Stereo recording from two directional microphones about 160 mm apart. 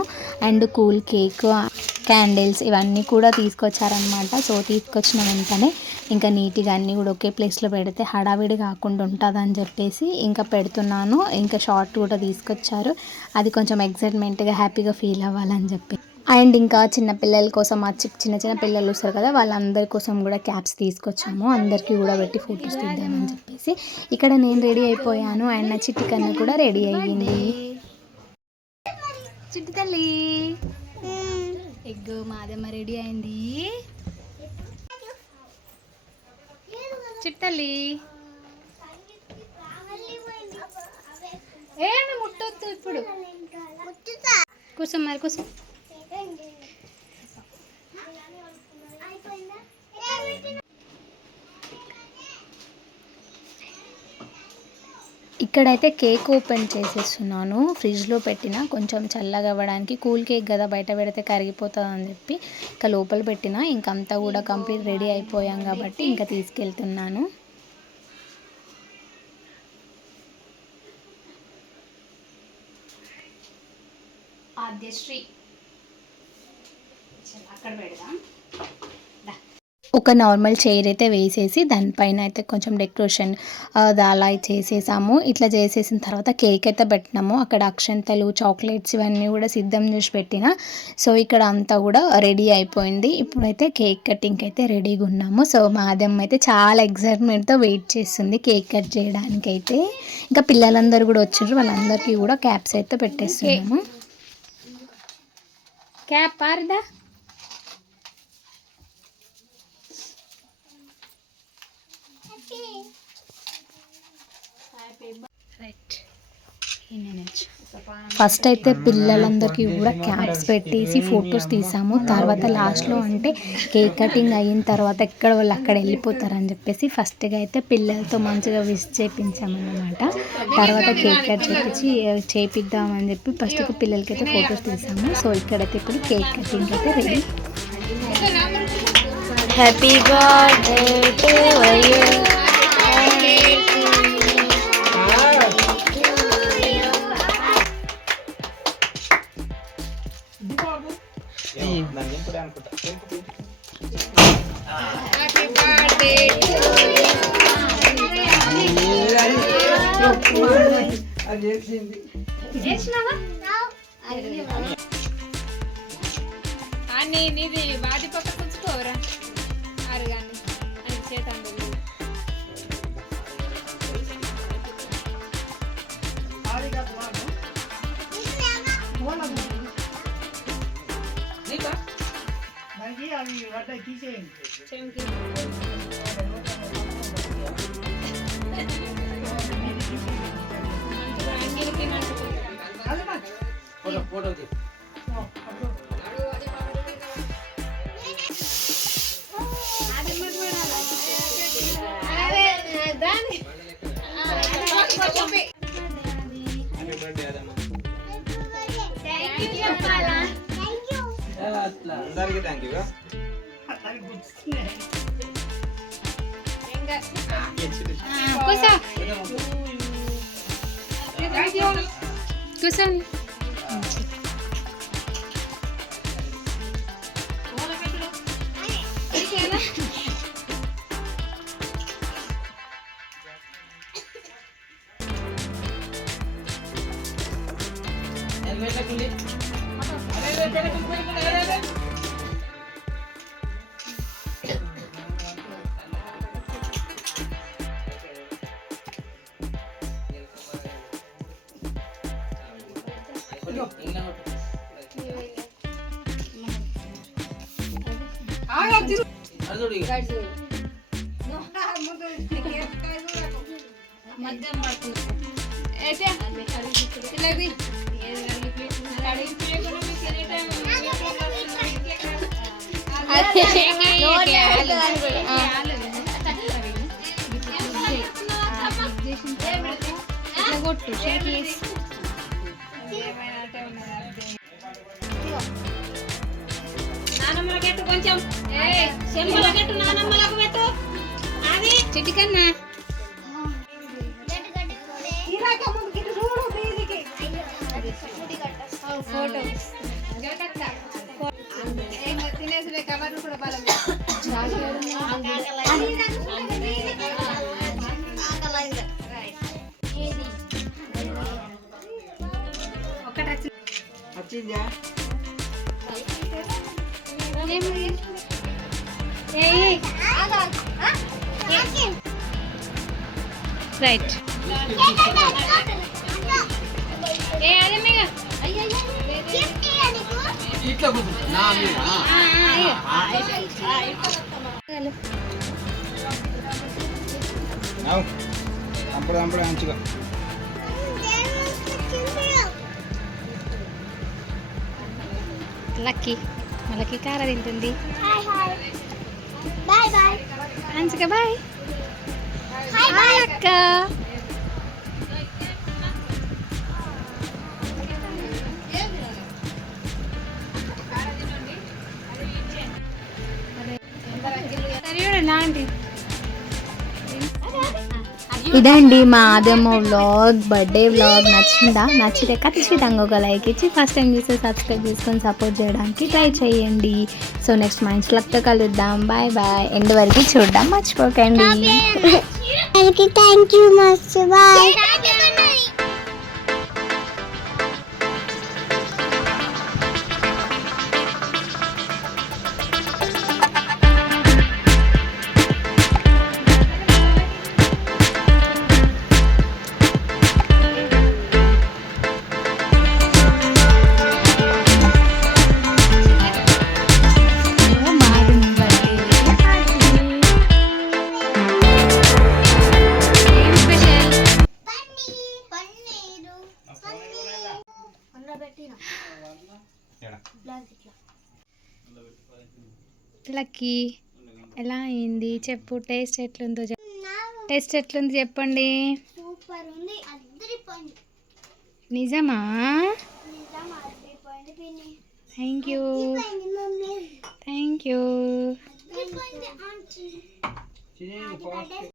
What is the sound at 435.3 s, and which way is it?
A child's voice, 5° left (ahead or behind).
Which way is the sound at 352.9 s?
5° right (ahead or behind).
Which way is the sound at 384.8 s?
55° left (ahead or behind).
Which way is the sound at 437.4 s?
5° left (ahead or behind).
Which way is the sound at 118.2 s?
20° left (ahead or behind).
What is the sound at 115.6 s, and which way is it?
A woman's voice, 5° right (ahead or behind).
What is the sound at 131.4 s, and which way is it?
Speech, 5° right (ahead or behind).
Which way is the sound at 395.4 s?
Centre (ahead or behind).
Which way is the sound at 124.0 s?
25° left (ahead or behind).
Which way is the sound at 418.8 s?
Centre (ahead or behind).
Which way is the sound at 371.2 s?
90° left.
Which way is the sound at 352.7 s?
30° right (ahead or behind).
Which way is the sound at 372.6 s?
15° left (ahead or behind).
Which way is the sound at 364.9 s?
5° right (ahead or behind).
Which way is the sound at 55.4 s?
20° left (ahead or behind).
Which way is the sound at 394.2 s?
Centre (ahead or behind).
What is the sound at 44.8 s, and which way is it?
Speech, centre (ahead or behind).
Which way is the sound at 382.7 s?
30° left (ahead or behind).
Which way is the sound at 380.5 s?
5° left (ahead or behind).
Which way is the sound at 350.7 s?
5° left (ahead or behind).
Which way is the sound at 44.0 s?
25° left (ahead or behind).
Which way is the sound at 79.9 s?
20° left (ahead or behind).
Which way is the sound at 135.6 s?
Centre (ahead or behind).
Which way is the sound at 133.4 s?
15° left (ahead or behind).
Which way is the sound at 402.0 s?
Centre (ahead or behind).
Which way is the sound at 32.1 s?
Centre (ahead or behind).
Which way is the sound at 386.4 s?
Centre (ahead or behind).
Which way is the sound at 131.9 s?
10° left (ahead or behind).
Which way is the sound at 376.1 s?
10° left (ahead or behind).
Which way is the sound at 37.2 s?
15° left (ahead or behind).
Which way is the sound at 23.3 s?
25° left (ahead or behind).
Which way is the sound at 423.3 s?
Centre (ahead or behind).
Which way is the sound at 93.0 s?
25° left (ahead or behind).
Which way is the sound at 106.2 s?
20° left (ahead or behind).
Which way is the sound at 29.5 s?
20° left (ahead or behind).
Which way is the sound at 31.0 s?
15° left (ahead or behind).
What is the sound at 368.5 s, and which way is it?
Speech, 20° left (ahead or behind).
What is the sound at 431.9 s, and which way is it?
Speech, centre (ahead or behind).